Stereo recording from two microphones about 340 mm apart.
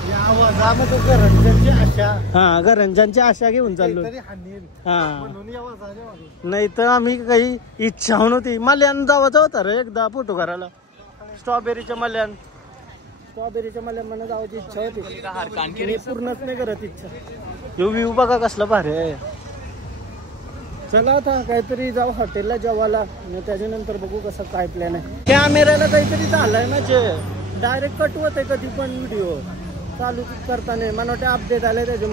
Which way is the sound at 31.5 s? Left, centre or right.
Centre.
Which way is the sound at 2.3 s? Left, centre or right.
Centre.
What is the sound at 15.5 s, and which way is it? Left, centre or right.
A man's voice, centre.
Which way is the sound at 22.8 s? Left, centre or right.
Right.